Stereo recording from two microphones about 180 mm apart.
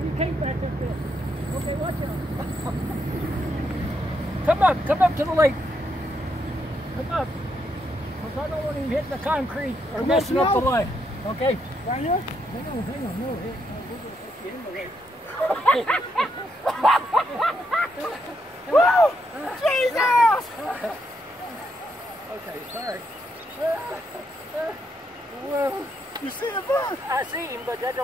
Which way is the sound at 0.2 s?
35° right (ahead or behind).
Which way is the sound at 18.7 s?
Centre (ahead or behind).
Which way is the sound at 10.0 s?
Centre (ahead or behind).